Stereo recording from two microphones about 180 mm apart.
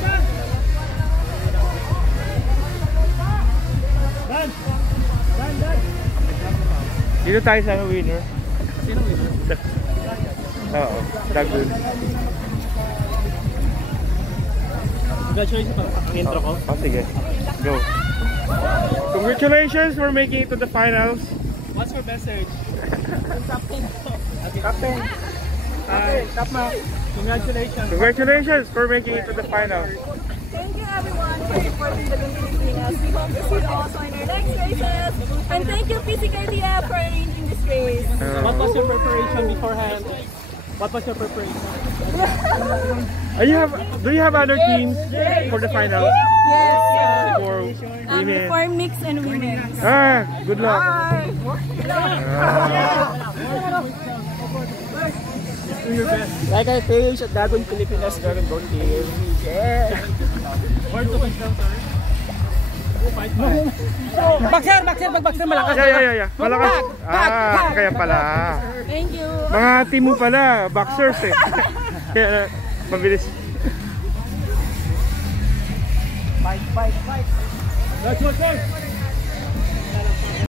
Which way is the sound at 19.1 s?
25° right (ahead or behind).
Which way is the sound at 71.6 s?
25° right (ahead or behind).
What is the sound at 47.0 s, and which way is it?
A woman's voice, 25° right (ahead or behind).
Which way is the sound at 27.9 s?
20° right (ahead or behind).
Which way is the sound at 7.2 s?
15° right (ahead or behind).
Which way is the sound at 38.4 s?
40° right (ahead or behind).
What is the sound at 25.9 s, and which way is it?
Speech, 60° left (ahead or behind).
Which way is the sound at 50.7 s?
10° right (ahead or behind).